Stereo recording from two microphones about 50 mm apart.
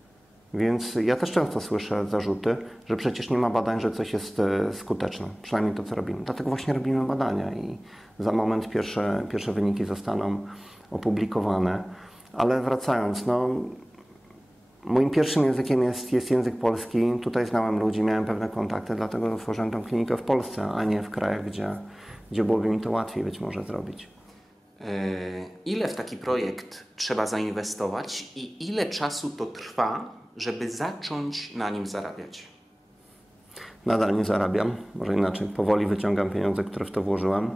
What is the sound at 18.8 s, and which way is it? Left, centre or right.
Speech, centre.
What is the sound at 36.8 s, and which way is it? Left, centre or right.
Speech, right.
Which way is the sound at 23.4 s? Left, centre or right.
Centre.